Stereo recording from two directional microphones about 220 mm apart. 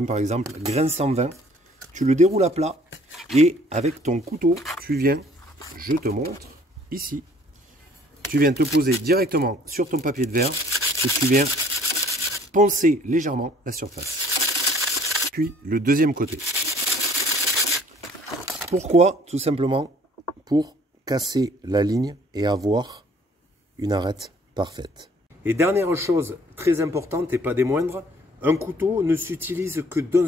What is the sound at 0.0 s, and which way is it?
Speech, 30° right (ahead or behind).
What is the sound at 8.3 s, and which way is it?
Speech, 40° right (ahead or behind).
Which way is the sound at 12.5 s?
35° right (ahead or behind).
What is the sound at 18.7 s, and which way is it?
A man's voice, 30° right (ahead or behind).